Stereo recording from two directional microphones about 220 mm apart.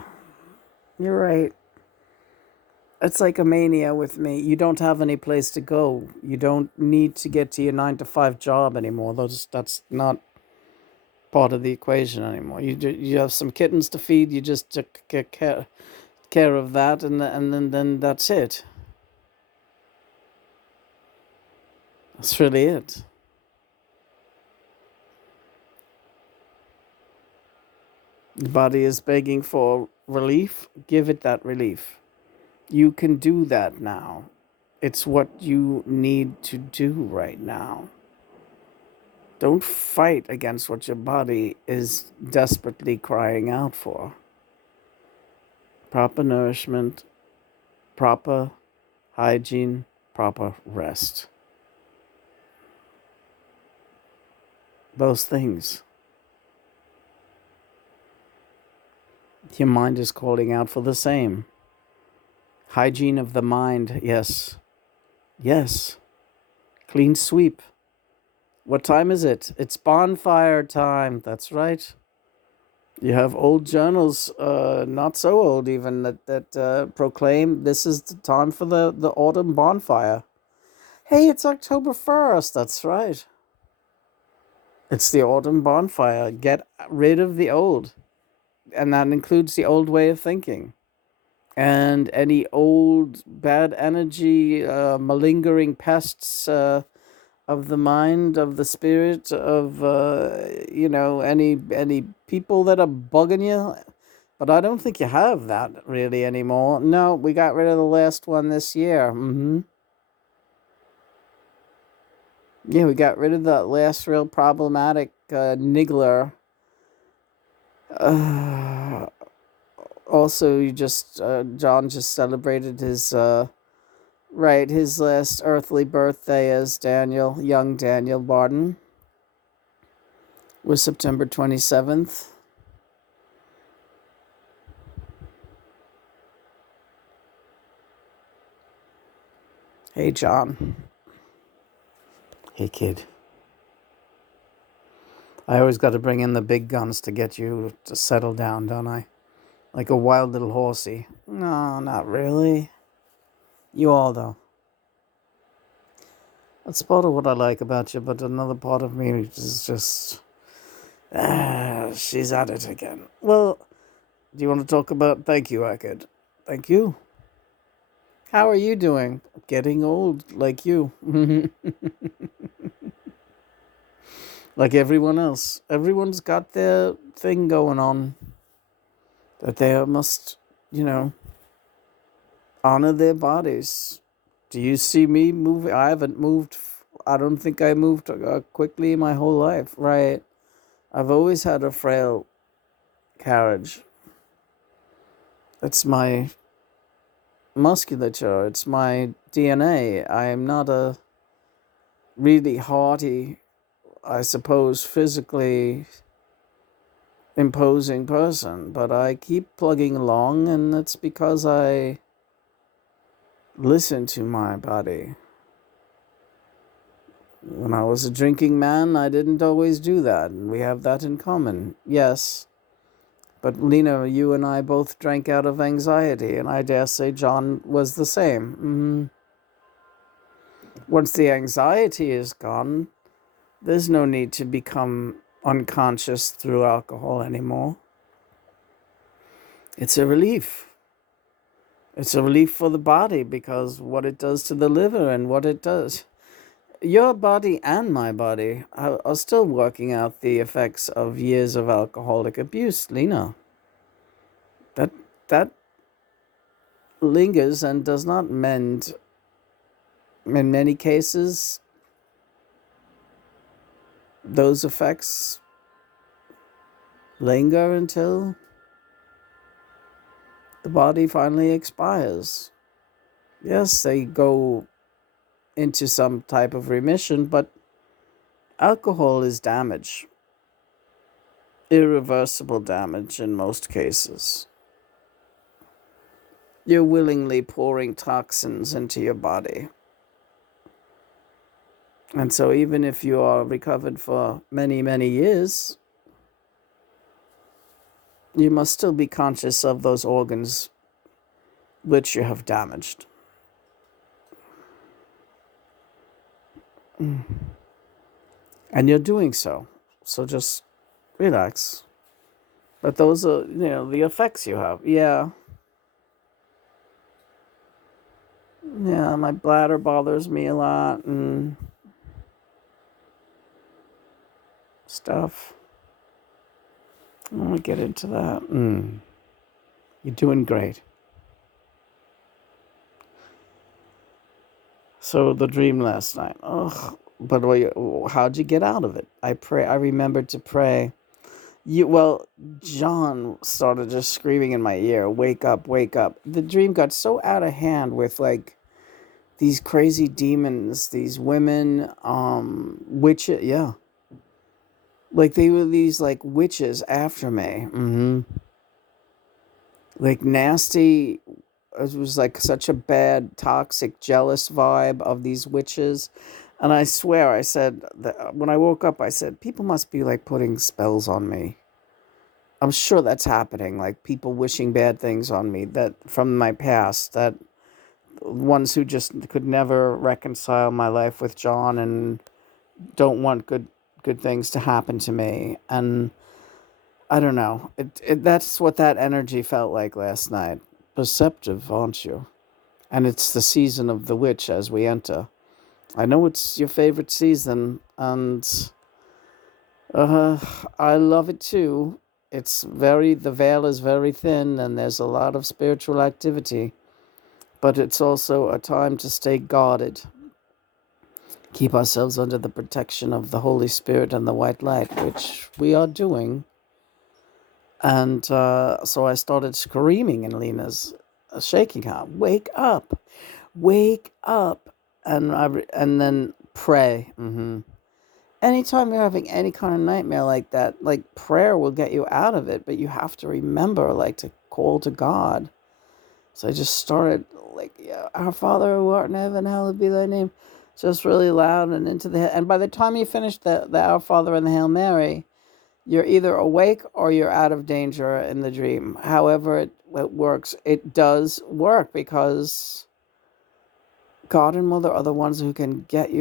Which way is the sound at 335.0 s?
30° left (ahead or behind).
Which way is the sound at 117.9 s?
40° left (ahead or behind).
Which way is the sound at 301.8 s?
45° left (ahead or behind).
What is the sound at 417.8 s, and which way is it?
Speech, 40° left (ahead or behind).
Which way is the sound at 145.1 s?
30° left (ahead or behind).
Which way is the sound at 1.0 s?
35° left (ahead or behind).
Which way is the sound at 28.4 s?
40° left (ahead or behind).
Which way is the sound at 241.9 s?
45° left (ahead or behind).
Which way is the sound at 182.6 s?
45° left (ahead or behind).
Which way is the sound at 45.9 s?
40° left (ahead or behind).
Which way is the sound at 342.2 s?
35° left (ahead or behind).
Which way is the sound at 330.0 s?
35° left (ahead or behind).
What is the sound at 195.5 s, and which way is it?
Speech, 40° left (ahead or behind).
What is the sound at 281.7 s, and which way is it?
Speech, 40° left (ahead or behind).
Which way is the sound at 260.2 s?
45° left (ahead or behind).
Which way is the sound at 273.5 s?
45° left (ahead or behind).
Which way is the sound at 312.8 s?
40° left (ahead or behind).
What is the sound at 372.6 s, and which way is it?
Speech, 40° left (ahead or behind).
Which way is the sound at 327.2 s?
30° left (ahead or behind).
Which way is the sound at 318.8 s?
35° left (ahead or behind).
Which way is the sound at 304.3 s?
45° left (ahead or behind).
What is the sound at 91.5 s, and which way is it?
Speech, 40° left (ahead or behind).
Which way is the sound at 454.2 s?
40° left (ahead or behind).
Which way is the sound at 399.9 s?
40° left (ahead or behind).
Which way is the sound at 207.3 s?
45° left (ahead or behind).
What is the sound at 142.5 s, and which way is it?
Speech, 30° left (ahead or behind).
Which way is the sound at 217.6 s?
40° left (ahead or behind).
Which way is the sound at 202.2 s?
45° left (ahead or behind).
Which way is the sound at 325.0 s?
35° left (ahead or behind).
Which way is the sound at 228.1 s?
45° left (ahead or behind).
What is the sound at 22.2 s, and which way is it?
Speech, 40° left (ahead or behind).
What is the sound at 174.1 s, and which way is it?
Speech, 45° left (ahead or behind).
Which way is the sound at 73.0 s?
40° left (ahead or behind).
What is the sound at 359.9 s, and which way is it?
Speech, 40° left (ahead or behind).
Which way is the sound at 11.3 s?
35° left (ahead or behind).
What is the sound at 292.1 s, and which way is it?
Speech, 50° left (ahead or behind).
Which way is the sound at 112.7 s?
40° left (ahead or behind).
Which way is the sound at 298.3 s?
50° left (ahead or behind).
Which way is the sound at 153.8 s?
40° left (ahead or behind).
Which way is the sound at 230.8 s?
45° left (ahead or behind).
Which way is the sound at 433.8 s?
40° left (ahead or behind).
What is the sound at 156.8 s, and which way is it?
Speech, 35° left (ahead or behind).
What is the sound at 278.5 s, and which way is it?
Speech, 40° left (ahead or behind).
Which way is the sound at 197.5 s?
45° left (ahead or behind).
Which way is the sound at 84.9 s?
40° left (ahead or behind).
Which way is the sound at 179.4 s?
45° left (ahead or behind).